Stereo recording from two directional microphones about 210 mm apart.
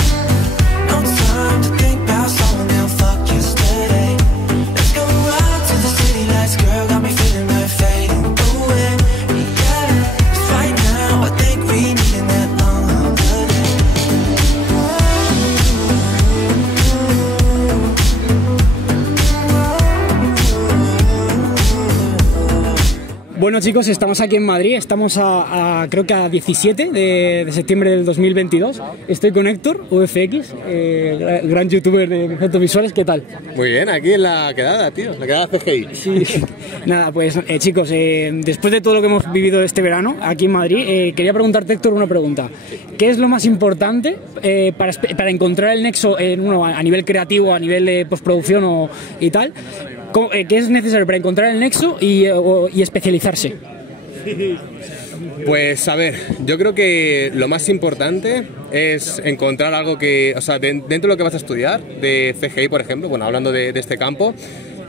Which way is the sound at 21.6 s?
Centre (ahead or behind).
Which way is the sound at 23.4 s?
55° left (ahead or behind).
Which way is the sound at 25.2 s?
35° left (ahead or behind).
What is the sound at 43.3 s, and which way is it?
Speech, 50° left (ahead or behind).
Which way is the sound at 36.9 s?
50° left (ahead or behind).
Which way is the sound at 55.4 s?
55° left (ahead or behind).